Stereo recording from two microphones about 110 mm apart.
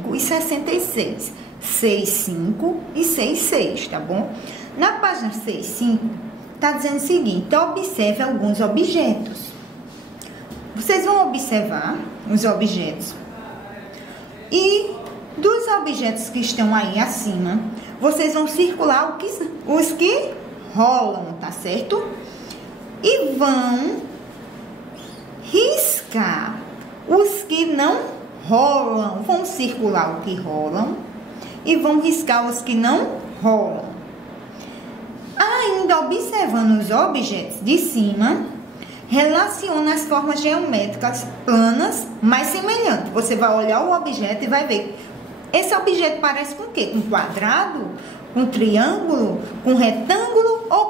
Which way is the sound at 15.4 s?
35° right (ahead or behind).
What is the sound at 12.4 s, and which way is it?
A woman's voice, 30° right (ahead or behind).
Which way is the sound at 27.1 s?
40° right (ahead or behind).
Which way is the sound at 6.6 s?
35° right (ahead or behind).